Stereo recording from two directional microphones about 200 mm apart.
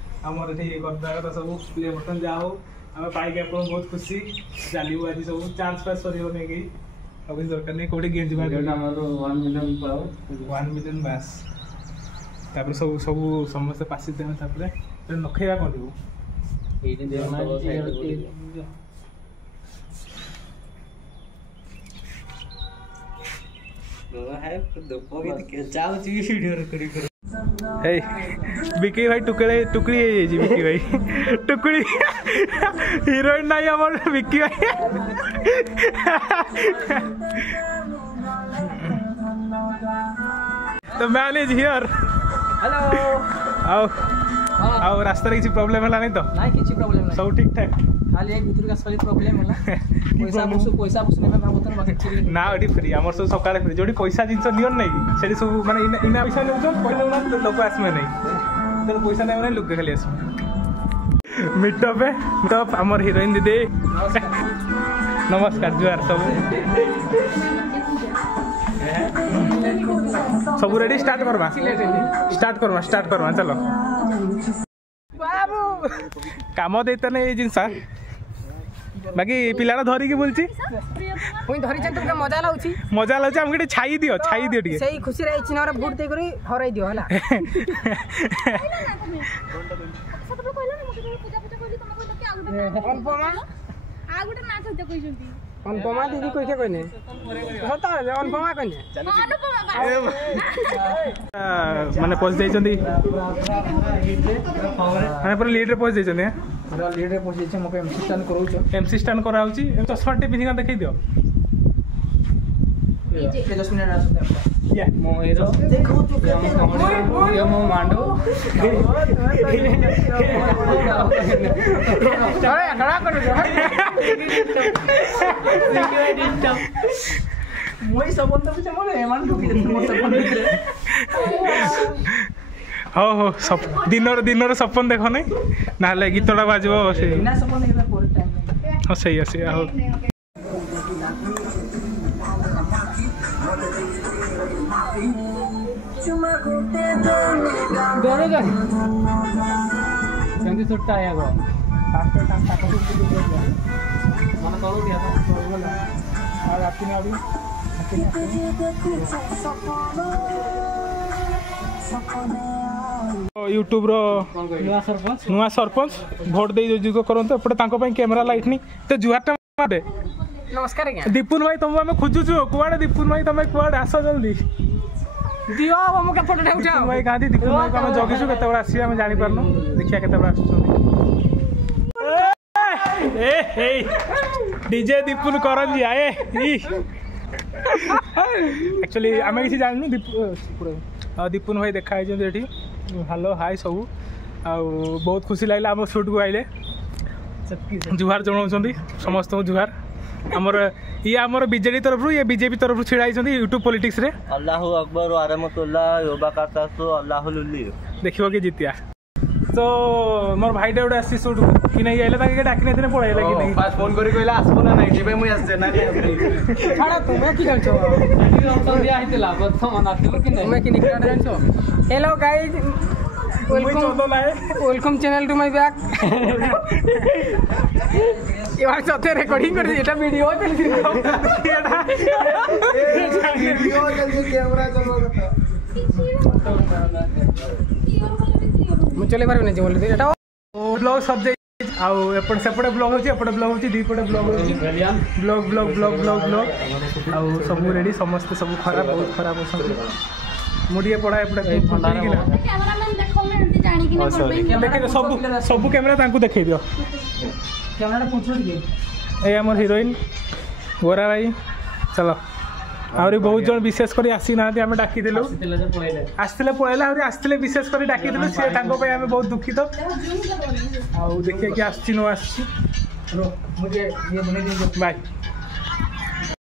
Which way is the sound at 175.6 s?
25° left (ahead or behind).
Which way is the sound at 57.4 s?
15° left (ahead or behind).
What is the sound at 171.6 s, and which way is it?
A man's voice, 5° right (ahead or behind).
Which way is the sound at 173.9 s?
20° left (ahead or behind).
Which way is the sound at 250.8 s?
5° right (ahead or behind).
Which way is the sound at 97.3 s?
10° left (ahead or behind).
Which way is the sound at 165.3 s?
5° left (ahead or behind).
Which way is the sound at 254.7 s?
25° right (ahead or behind).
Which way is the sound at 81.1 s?
Centre (ahead or behind).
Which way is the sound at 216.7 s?
25° left (ahead or behind).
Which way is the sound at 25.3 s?
40° left (ahead or behind).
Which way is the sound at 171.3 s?
15° left (ahead or behind).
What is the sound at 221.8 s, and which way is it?
A man's voice, 10° right (ahead or behind).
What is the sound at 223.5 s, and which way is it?
A woman's voice, 10° left (ahead or behind).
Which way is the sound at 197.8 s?
Centre (ahead or behind).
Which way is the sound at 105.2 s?
5° left (ahead or behind).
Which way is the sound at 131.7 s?
10° left (ahead or behind).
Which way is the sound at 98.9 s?
55° right (ahead or behind).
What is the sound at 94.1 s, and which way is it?
Speech, 55° right (ahead or behind).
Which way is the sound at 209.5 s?
10° right (ahead or behind).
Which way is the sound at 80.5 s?
65° right (ahead or behind).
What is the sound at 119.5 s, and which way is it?
A man's voice, 55° right (ahead or behind).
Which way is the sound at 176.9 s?
Centre (ahead or behind).